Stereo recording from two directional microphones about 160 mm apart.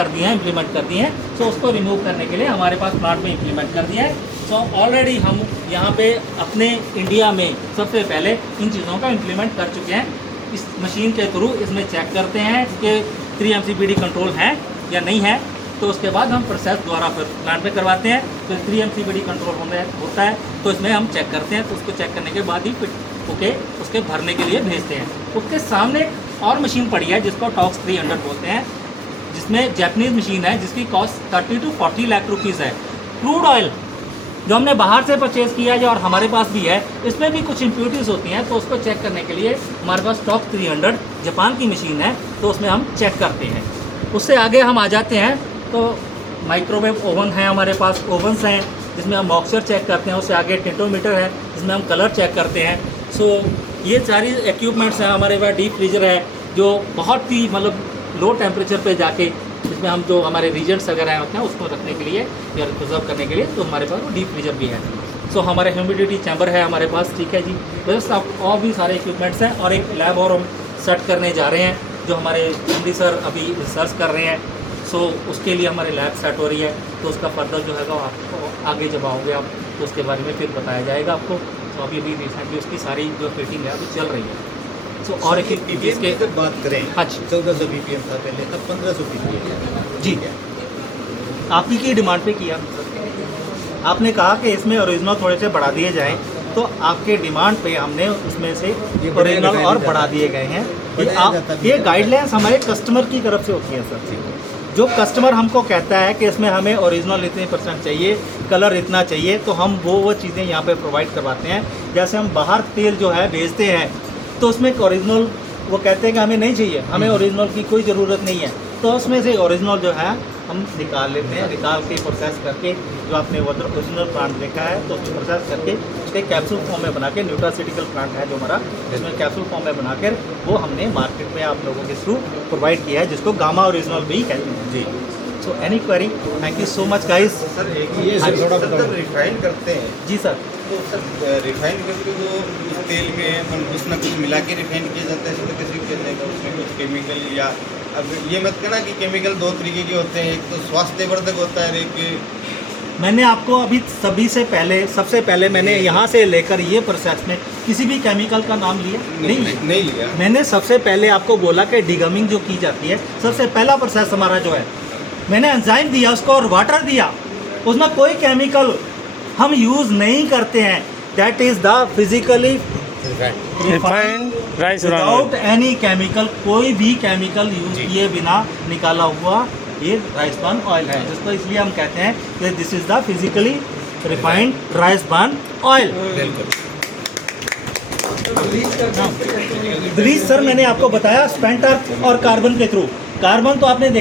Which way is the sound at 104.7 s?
5° left (ahead or behind).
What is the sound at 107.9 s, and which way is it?
A woman's voice, 5° left (ahead or behind).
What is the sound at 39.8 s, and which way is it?
Speech, centre (ahead or behind).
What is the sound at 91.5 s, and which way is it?
Speech, centre (ahead or behind).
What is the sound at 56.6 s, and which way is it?
Speech, 5° right (ahead or behind).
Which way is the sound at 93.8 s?
15° left (ahead or behind).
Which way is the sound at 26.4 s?
Centre (ahead or behind).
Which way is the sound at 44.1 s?
5° right (ahead or behind).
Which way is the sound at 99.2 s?
Centre (ahead or behind).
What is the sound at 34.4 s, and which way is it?
A man's voice, 15° left (ahead or behind).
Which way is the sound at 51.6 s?
15° left (ahead or behind).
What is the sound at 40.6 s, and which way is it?
A man's voice, 15° left (ahead or behind).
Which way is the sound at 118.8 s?
5° left (ahead or behind).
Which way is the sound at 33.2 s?
10° right (ahead or behind).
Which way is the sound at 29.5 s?
Centre (ahead or behind).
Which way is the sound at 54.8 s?
90° left.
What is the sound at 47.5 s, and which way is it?
Speech, 15° left (ahead or behind).